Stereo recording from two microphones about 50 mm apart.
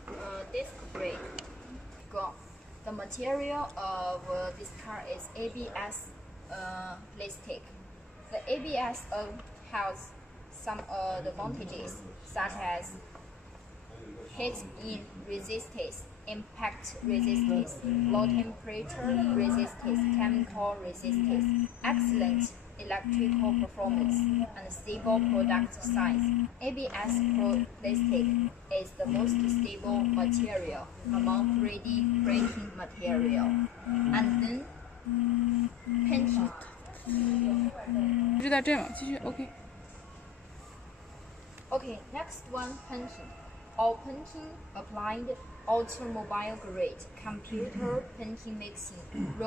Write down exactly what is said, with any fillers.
uh, disc brake. Got the material of uh, this car is A B S uh, plastic. The A B S uh, has some uh, advantages such as heat in resistance, impact resistance, low temperature resistance, chemical resistance, excellent electrical performance, and stable product size. A B S plastic is the most stable material among three D braking material. And then paint. 就在这样，继续 OK。Okay, next one, painting. All painting applied automobile grade computer painting mixing.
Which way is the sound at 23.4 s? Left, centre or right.
Centre.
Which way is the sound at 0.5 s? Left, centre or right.
Centre.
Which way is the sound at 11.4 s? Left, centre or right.
Centre.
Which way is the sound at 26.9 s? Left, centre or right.
Centre.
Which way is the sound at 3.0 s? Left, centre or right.
Centre.